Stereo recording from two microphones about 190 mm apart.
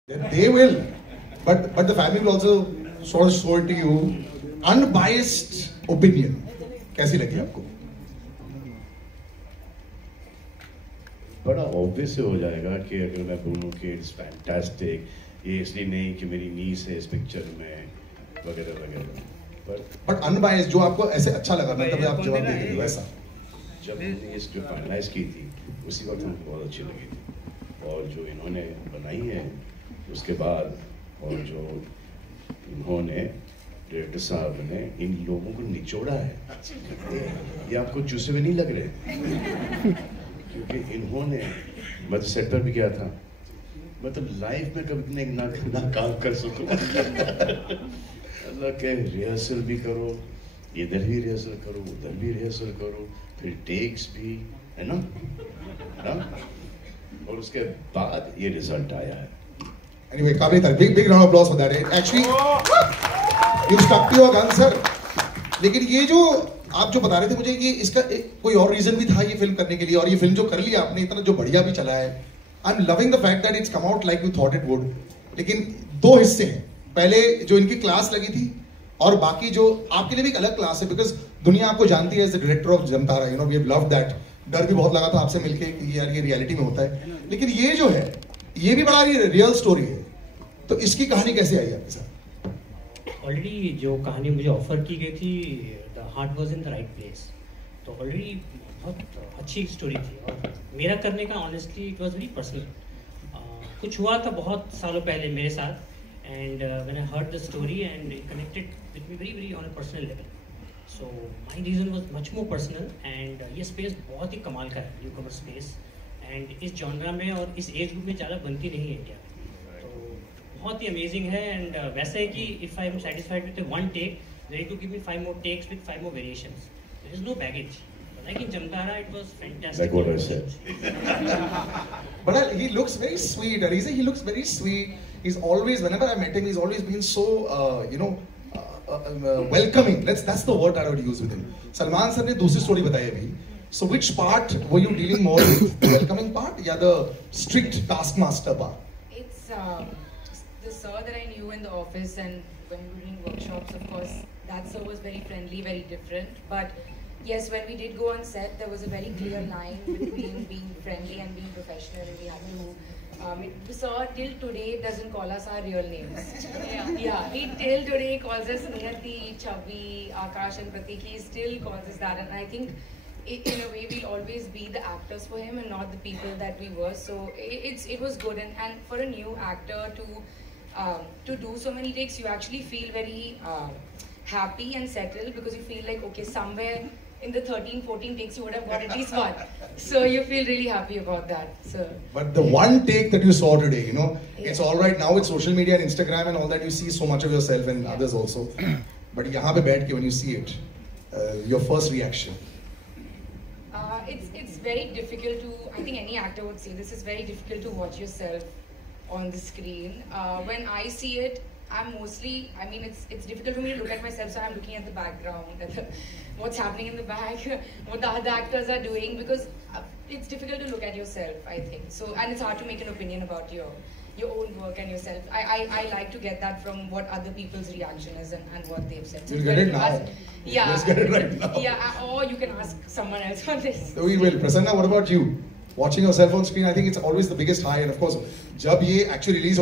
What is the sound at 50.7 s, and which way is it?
Speech, 35° right (ahead or behind).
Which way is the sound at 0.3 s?
35° right (ahead or behind).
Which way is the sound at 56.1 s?
35° right (ahead or behind).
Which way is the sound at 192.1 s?
35° right (ahead or behind).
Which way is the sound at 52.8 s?
35° right (ahead or behind).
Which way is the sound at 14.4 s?
35° right (ahead or behind).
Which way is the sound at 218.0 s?
35° right (ahead or behind).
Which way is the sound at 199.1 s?
35° right (ahead or behind).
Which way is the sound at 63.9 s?
35° right (ahead or behind).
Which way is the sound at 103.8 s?
35° right (ahead or behind).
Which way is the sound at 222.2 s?
35° right (ahead or behind).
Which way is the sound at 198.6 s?
55° right (ahead or behind).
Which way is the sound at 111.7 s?
35° right (ahead or behind).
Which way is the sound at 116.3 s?
35° right (ahead or behind).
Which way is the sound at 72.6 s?
35° right (ahead or behind).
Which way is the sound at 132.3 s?
35° right (ahead or behind).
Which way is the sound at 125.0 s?
35° right (ahead or behind).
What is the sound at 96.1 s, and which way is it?
A man's voice, 35° right (ahead or behind).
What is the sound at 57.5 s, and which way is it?
Speech, 35° right (ahead or behind).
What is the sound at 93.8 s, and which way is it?
A man's voice, 35° right (ahead or behind).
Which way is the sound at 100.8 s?
35° right (ahead or behind).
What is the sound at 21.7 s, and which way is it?
A man's voice, 55° left (ahead or behind).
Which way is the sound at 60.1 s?
35° right (ahead or behind).